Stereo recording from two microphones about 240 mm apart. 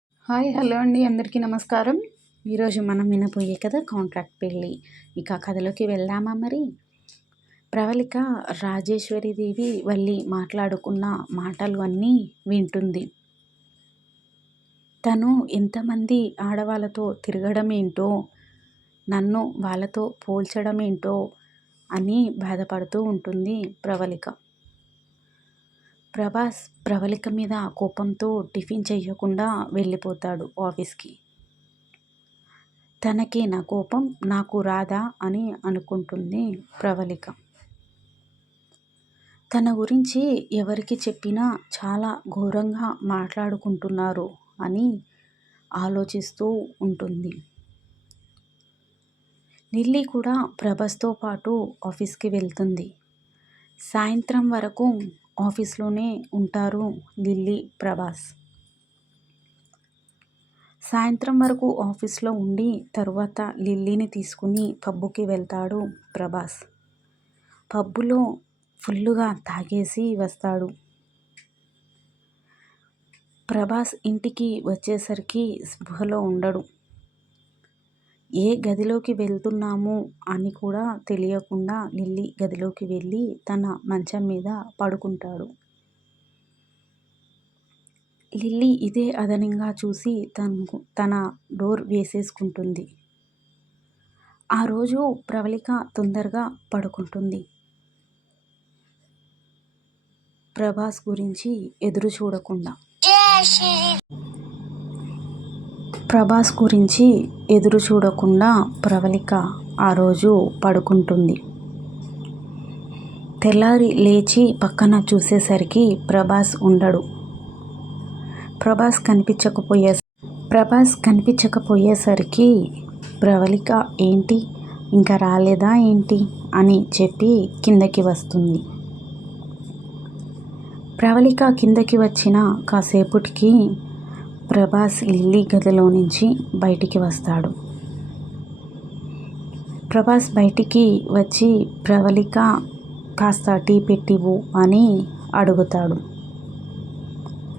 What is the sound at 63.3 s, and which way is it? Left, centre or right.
Speech, centre.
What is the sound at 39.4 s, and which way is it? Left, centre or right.
Speech, centre.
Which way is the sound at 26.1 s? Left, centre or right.
Centre.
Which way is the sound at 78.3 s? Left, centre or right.
Centre.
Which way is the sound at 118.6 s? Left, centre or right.
Centre.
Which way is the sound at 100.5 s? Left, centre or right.
Centre.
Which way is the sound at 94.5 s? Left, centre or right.
Centre.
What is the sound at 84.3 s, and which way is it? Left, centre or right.
A woman's voice, centre.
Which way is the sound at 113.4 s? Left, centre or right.
Centre.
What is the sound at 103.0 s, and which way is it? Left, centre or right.
Speech, right.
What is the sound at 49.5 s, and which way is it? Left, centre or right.
A woman's voice, centre.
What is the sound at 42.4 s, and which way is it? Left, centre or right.
Speech, centre.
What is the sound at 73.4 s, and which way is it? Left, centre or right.
Speech, centre.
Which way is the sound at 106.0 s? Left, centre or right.
Centre.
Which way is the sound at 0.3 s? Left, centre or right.
Centre.